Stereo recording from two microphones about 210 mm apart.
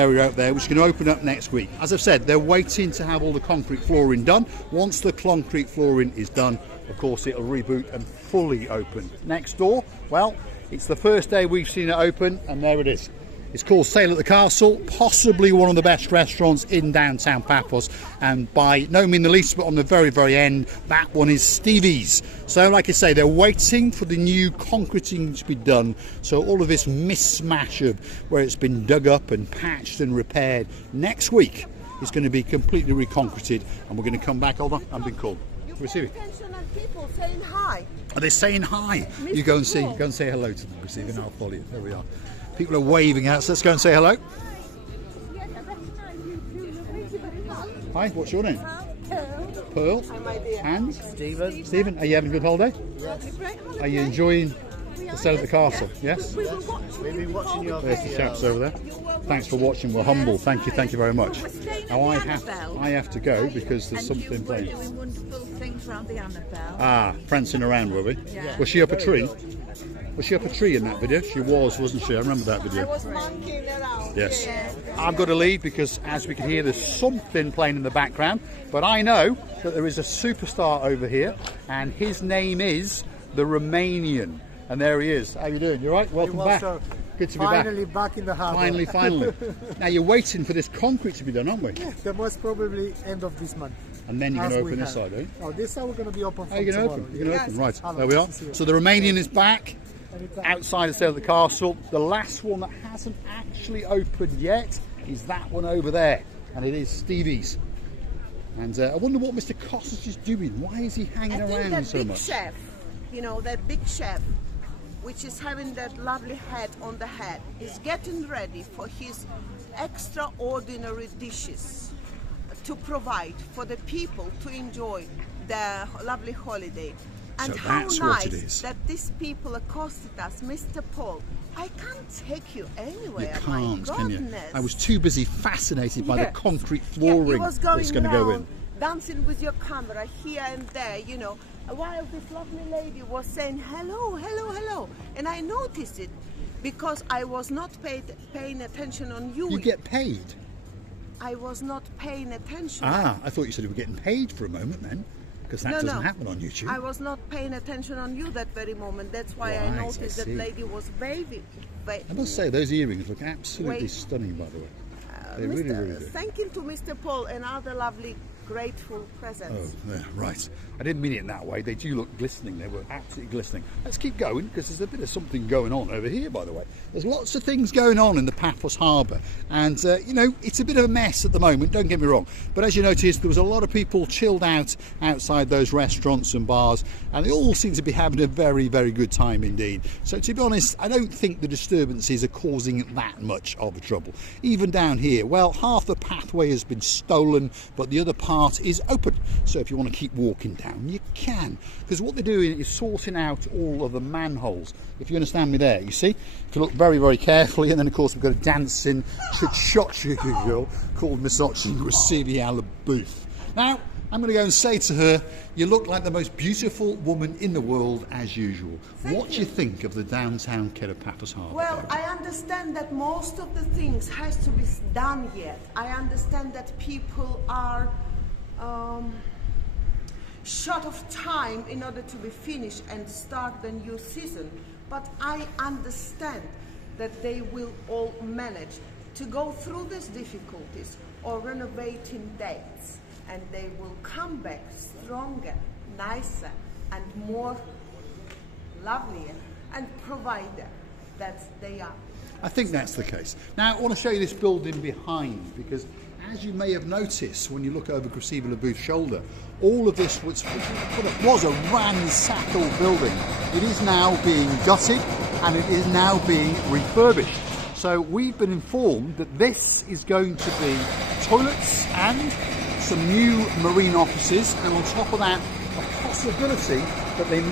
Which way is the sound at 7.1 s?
10° left (ahead or behind).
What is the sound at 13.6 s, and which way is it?
Speech, 50° right (ahead or behind).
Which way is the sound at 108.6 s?
60° right (ahead or behind).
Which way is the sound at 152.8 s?
65° right (ahead or behind).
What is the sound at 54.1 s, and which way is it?
Speech, 50° right (ahead or behind).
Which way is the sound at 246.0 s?
10° left (ahead or behind).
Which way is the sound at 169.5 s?
60° right (ahead or behind).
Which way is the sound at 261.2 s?
30° right (ahead or behind).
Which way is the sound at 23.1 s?
40° right (ahead or behind).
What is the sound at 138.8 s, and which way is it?
Speech, 5° right (ahead or behind).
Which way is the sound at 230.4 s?
Centre (ahead or behind).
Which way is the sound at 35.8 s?
60° right (ahead or behind).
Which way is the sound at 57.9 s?
60° right (ahead or behind).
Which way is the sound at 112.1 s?
5° right (ahead or behind).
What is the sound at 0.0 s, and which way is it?
Speech, 35° right (ahead or behind).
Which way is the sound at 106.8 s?
50° right (ahead or behind).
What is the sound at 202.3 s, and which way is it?
Speech, 5° left (ahead or behind).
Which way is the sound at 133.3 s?
65° right (ahead or behind).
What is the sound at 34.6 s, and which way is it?
Speech, 10° right (ahead or behind).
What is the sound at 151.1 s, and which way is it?
Speech, centre (ahead or behind).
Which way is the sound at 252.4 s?
65° right (ahead or behind).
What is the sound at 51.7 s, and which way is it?
Speech, 40° right (ahead or behind).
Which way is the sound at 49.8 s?
50° right (ahead or behind).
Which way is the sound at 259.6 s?
40° right (ahead or behind).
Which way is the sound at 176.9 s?
50° right (ahead or behind).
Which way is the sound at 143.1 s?
10° right (ahead or behind).